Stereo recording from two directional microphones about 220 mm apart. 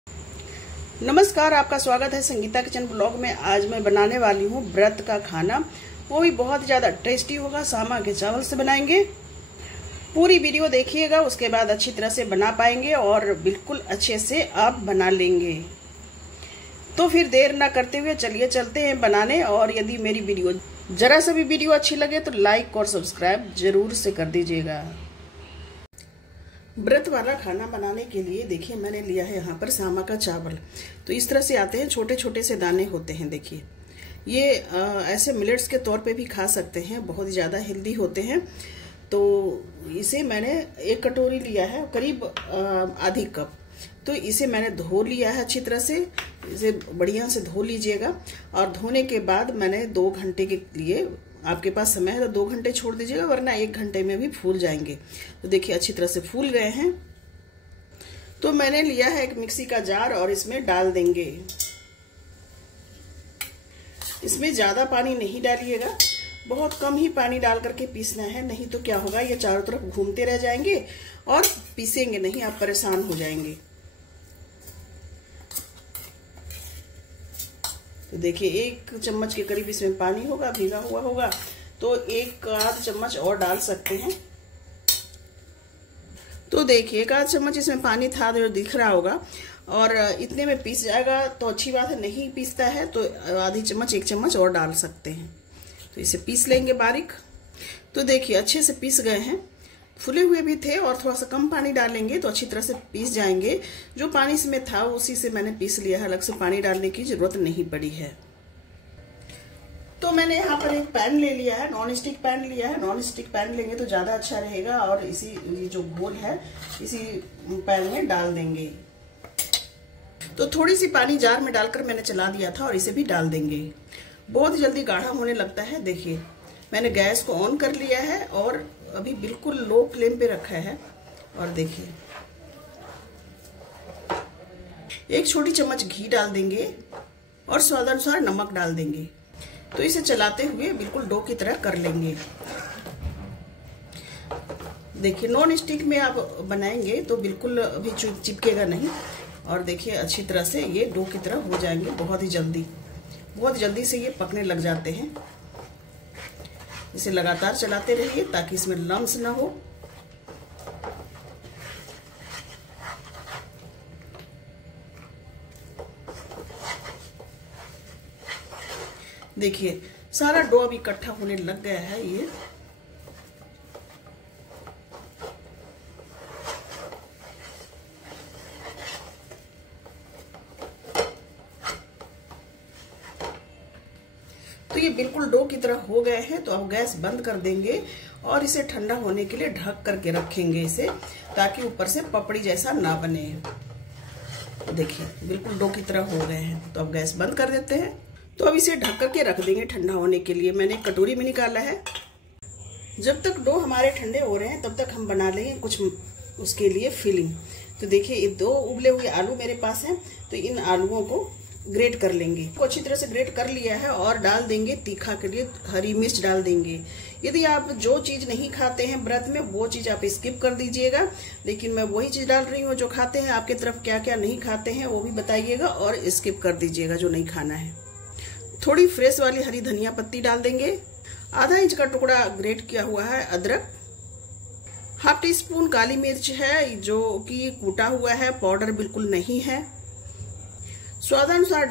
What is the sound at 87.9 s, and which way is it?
Speech, 50° left (ahead or behind).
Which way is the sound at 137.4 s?
50° left (ahead or behind).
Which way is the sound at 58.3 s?
45° left (ahead or behind).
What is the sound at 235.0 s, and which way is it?
A woman's voice, 50° left (ahead or behind).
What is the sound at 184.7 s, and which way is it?
A woman's voice, 40° left (ahead or behind).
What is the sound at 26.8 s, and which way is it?
A woman's voice, 45° left (ahead or behind).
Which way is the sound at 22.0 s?
15° left (ahead or behind).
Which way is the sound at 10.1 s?
10° left (ahead or behind).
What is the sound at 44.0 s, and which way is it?
A woman's voice, 45° left (ahead or behind).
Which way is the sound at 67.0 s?
35° left (ahead or behind).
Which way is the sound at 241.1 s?
45° left (ahead or behind).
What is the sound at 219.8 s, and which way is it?
A woman's voice, 45° left (ahead or behind).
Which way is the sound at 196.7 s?
45° left (ahead or behind).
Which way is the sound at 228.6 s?
50° left (ahead or behind).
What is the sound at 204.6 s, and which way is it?
Speech, 40° left (ahead or behind).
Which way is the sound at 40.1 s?
40° left (ahead or behind).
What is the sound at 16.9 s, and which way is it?
A woman's voice, 10° left (ahead or behind).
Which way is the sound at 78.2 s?
35° left (ahead or behind).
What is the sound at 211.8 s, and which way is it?
Speech, 45° left (ahead or behind).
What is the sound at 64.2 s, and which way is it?
A woman's voice, 35° left (ahead or behind).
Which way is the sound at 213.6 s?
45° left (ahead or behind).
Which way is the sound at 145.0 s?
45° left (ahead or behind).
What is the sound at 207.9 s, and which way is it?
Speech, 40° left (ahead or behind).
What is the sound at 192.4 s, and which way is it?
A woman's voice, 45° left (ahead or behind).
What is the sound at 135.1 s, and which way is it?
A woman's voice, 50° left (ahead or behind).